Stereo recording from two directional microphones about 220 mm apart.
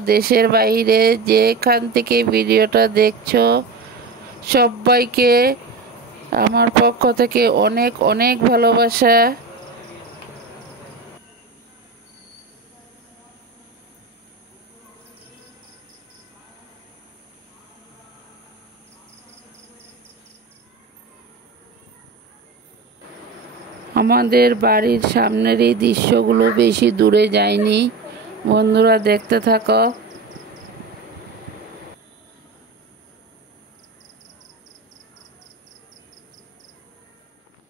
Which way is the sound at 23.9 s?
45° right (ahead or behind).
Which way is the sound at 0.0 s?
45° right (ahead or behind).